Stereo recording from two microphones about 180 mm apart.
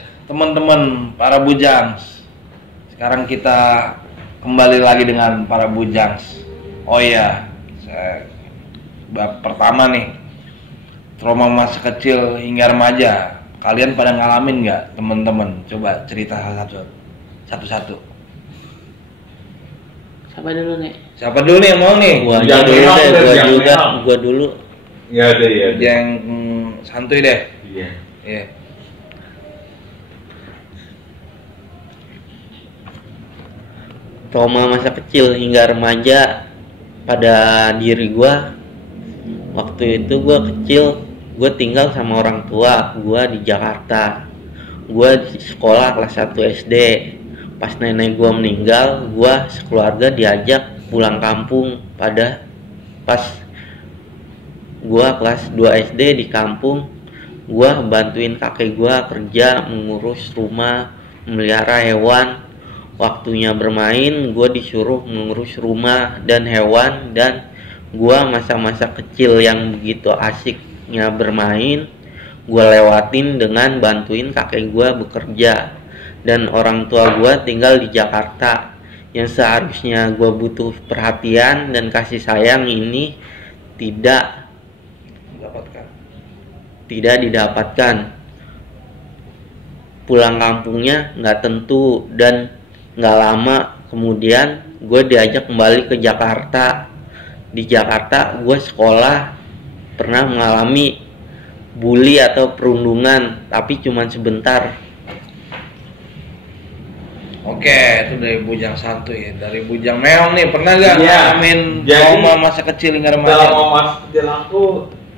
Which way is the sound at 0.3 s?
45° left (ahead or behind).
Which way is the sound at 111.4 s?
55° left (ahead or behind).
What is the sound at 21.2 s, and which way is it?
A man's voice, 65° left (ahead or behind).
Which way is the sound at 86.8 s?
50° left (ahead or behind).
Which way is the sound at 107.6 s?
65° left (ahead or behind).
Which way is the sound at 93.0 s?
45° left (ahead or behind).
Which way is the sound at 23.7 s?
45° left (ahead or behind).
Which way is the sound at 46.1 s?
45° left (ahead or behind).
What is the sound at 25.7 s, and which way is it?
A man's voice, 65° left (ahead or behind).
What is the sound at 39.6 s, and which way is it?
A man's voice, 45° left (ahead or behind).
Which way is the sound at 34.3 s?
45° left (ahead or behind).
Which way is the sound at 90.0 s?
50° left (ahead or behind).